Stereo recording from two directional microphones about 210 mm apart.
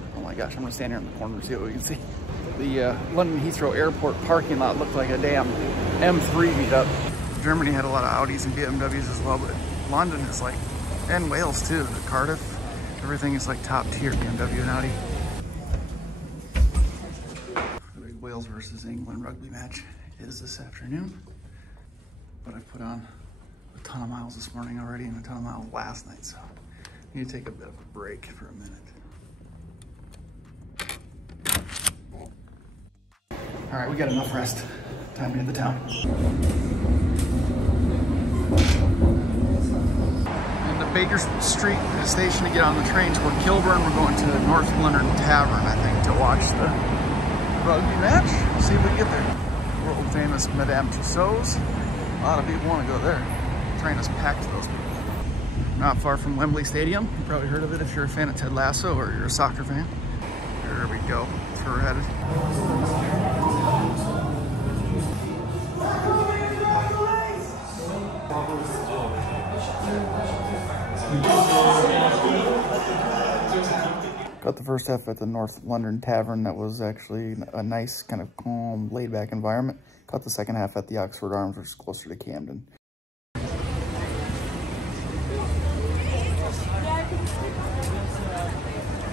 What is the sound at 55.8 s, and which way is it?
Speech, 15° right (ahead or behind).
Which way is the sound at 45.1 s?
20° right (ahead or behind).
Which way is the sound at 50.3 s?
5° right (ahead or behind).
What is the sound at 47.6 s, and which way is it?
Speech, centre (ahead or behind).